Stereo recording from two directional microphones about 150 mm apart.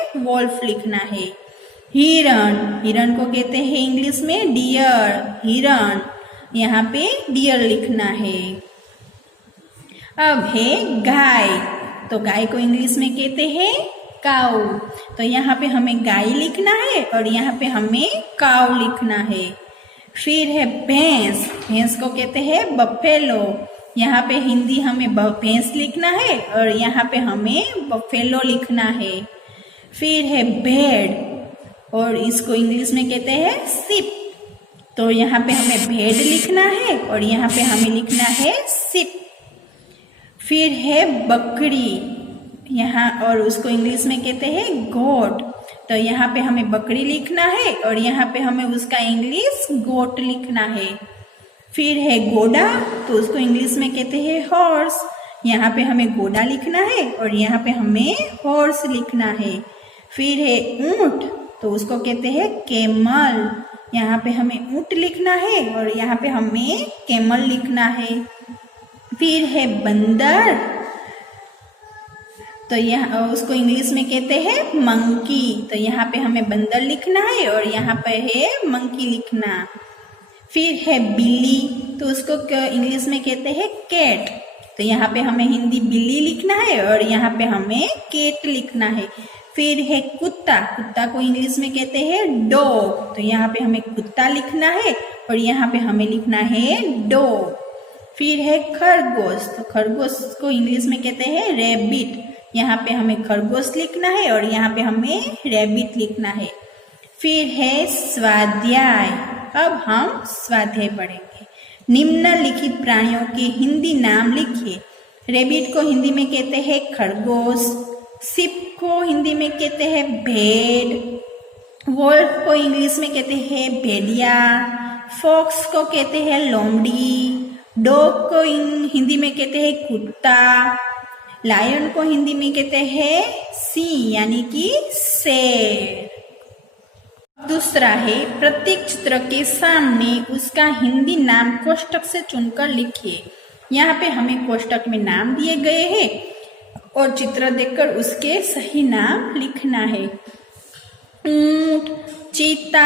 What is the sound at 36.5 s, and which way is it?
A woman's voice, 35° right (ahead or behind).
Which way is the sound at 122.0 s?
40° right (ahead or behind).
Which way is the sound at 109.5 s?
35° right (ahead or behind).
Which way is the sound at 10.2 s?
35° right (ahead or behind).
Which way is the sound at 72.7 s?
35° right (ahead or behind).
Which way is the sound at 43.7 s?
35° right (ahead or behind).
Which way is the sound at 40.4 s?
35° right (ahead or behind).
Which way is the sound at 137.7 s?
35° right (ahead or behind).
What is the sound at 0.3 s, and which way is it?
A woman's voice, 30° right (ahead or behind).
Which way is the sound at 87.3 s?
30° right (ahead or behind).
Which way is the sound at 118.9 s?
35° right (ahead or behind).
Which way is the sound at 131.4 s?
35° right (ahead or behind).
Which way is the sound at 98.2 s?
30° right (ahead or behind).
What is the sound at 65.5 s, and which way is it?
A woman's voice, 25° right (ahead or behind).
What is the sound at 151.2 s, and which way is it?
A woman's voice, 40° right (ahead or behind).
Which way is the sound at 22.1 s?
35° right (ahead or behind).